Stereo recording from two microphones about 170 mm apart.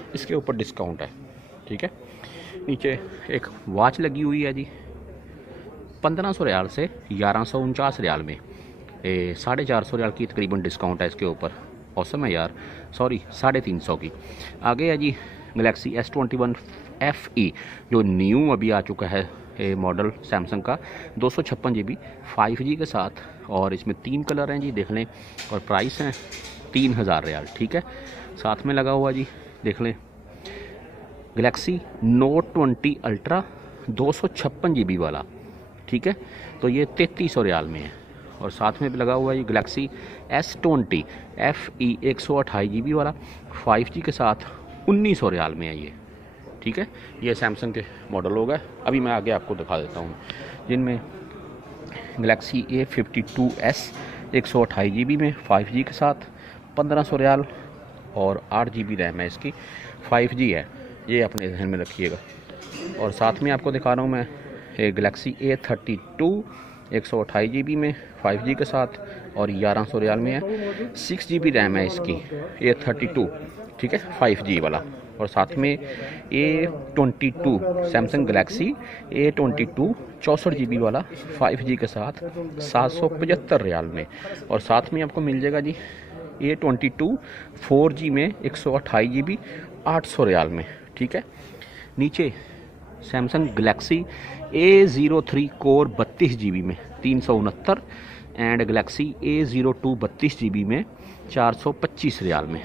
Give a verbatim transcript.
इसके ऊपर डिस्काउंट है, ठीक है। नीचे एक वॉच लगी हुई है जी, पंद्रह सौ रियाल से ग्यारह सौ उनचास रियाल में, साढ़े चार सौ रियाल की तकरीबन डिस्काउंट है इसके ऊपर। औसम है यार, सॉरी साढ़े तीन सौ की। आगे है जी Galaxy S twenty one F E, जो न्यू अभी आ चुका है मॉडल सैमसंग का, दो सौ छप्पन जी बी फाइव जी के साथ, और इसमें तीन कलर हैं जी, देख लें। और प्राइस है तीन हज़ार रियाल, ठीक है। साथ में लगा हुआ जी, देख लें, गैलेक्सी नोट ट्वेंटी अल्ट्रा दो सौ छप्पन जी बी वाला, ठीक है। तो ये तैंतीस सौ रियाल में है। और साथ में भी लगा हुआ है Galaxy S twenty F E एक सौ अट्ठाईस जी बी वाला फाइव जी के साथ, उन्नीस सौ रियाल में है ये, ठीक है। ये सैमसंग के मॉडल हो गए। अभी मैं आगे आपको दिखा देता हूँ, जिनमें Galaxy A fifty to S एक सौ अट्ठाईस जी बी में फाइव जी के साथ पंद्रह सौ रियाल, और आठ जी बी रैम है इसकी, फाइव जी है, ये अपने ध्यान में रखिएगा। और साथ में आपको दिखा रहा हूँ मैं गैलेक्सी ए थर्टी टू एक सौ अट्ठाईस जी बी में फाइव जी के साथ, और ग्यारह सौ रियाल में है, सिक्स जी बी रैम है इसकी, ए थर्टी टू, ठीक है, फाइव जी वाला। और साथ में ए twenty two Samsung Galaxy A twenty two चौंसठ जी बी वाला फाइव जी के साथ सात सौ पचहत्तर रियाल में। और साथ में आपको मिल जाएगा जी ए ट्वेंटी टू फोर जी में एक सौ अट्ठाईस जी बी आठ सौ रियाल में, ठीक है। नीचे Samsung Galaxy A zero three core बत्तीस जी बी में तीन सौ उनहत्तर, and Galaxy A zero two बत्तीस जी बी में चार सौ पच्चीस रियाल में।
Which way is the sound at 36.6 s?
10° right (ahead or behind).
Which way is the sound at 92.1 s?
55° right (ahead or behind).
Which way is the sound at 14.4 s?
5° right (ahead or behind).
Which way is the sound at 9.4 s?
15° right (ahead or behind).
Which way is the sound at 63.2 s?
10° right (ahead or behind).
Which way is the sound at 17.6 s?
5° right (ahead or behind).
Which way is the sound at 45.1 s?
5° right (ahead or behind).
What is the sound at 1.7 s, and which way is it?
A man's voice, 5° left (ahead or behind).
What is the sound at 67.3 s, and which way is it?
A man's voice, 5° right (ahead or behind).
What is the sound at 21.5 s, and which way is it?
A man's voice, 20° right (ahead or behind).